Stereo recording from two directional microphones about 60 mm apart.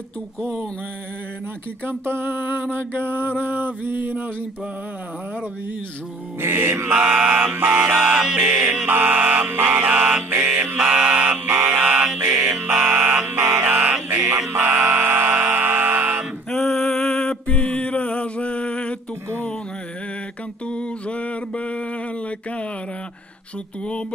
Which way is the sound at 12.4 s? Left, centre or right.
Right.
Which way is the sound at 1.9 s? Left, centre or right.
Right.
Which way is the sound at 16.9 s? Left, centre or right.
Left.